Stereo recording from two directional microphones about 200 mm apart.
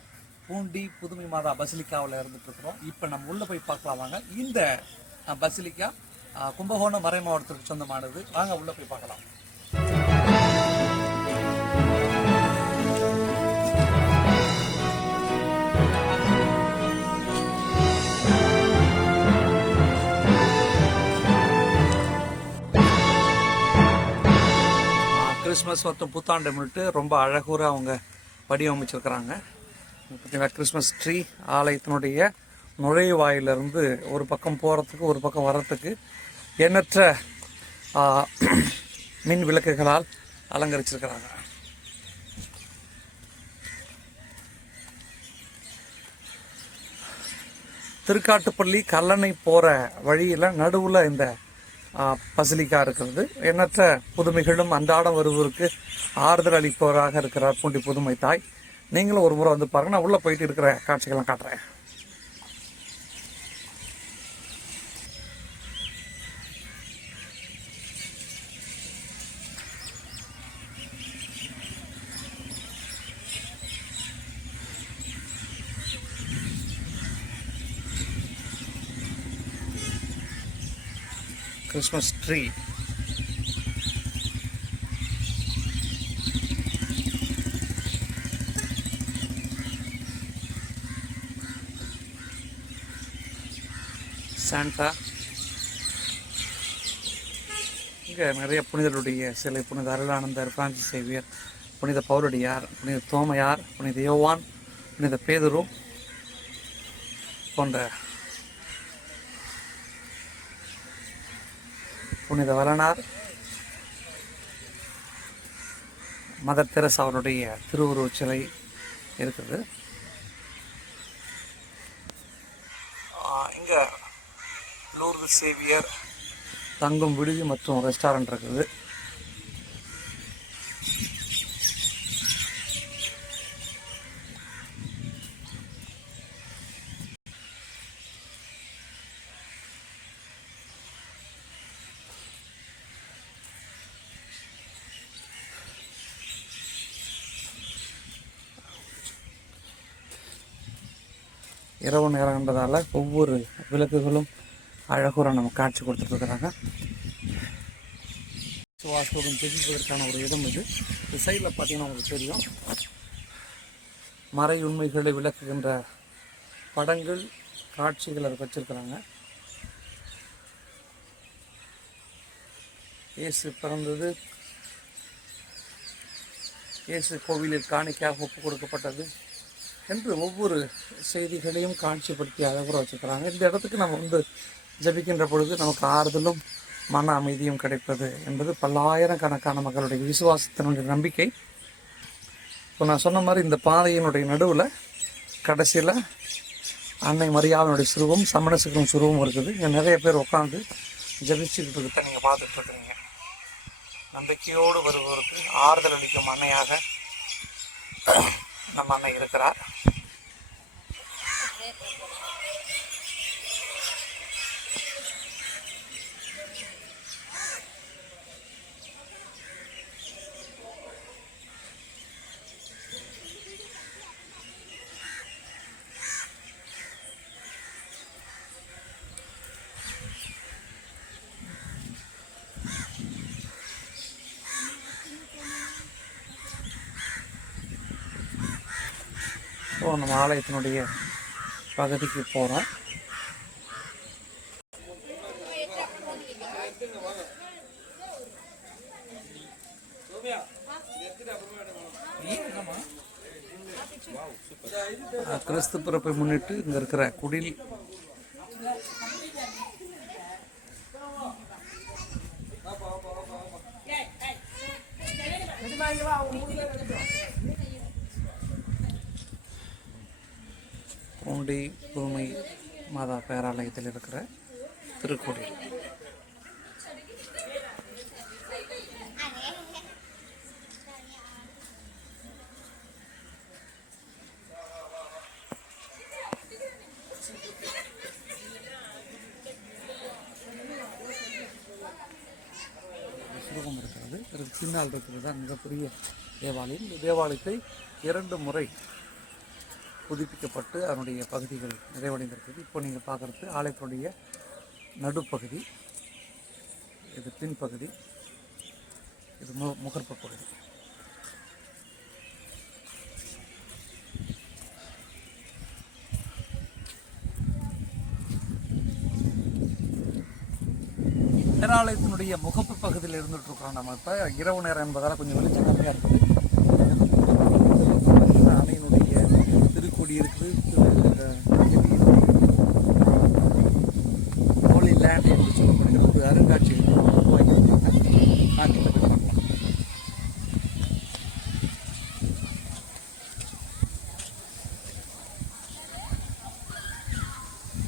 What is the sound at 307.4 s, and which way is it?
Speech, 15° right (ahead or behind).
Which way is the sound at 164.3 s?
25° right (ahead or behind).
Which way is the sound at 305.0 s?
5° right (ahead or behind).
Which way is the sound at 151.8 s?
15° right (ahead or behind).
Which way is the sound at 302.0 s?
Centre (ahead or behind).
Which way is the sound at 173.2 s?
15° right (ahead or behind).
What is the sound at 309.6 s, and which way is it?
Speech, 10° right (ahead or behind).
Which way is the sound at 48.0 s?
10° right (ahead or behind).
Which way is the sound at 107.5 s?
Centre (ahead or behind).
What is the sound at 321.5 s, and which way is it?
Speech, centre (ahead or behind).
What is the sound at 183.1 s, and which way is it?
A man's voice, 20° right (ahead or behind).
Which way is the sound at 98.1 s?
5° right (ahead or behind).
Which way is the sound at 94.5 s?
Centre (ahead or behind).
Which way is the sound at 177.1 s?
5° right (ahead or behind).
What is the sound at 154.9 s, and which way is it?
Speech, 10° right (ahead or behind).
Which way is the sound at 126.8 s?
Centre (ahead or behind).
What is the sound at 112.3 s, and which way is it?
Speech, 15° right (ahead or behind).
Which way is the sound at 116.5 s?
10° right (ahead or behind).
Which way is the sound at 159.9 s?
50° left (ahead or behind).